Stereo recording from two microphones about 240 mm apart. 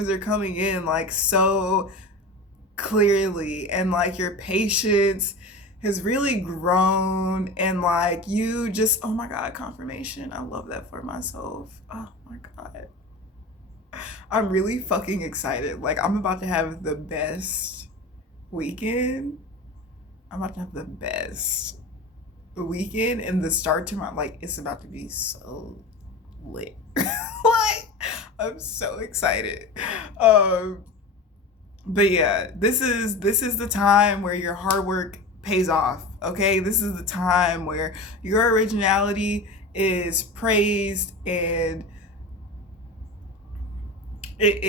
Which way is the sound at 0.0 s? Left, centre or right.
Centre.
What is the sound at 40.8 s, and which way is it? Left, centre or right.
Speech, left.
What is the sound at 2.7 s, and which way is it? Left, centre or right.
Speech, left.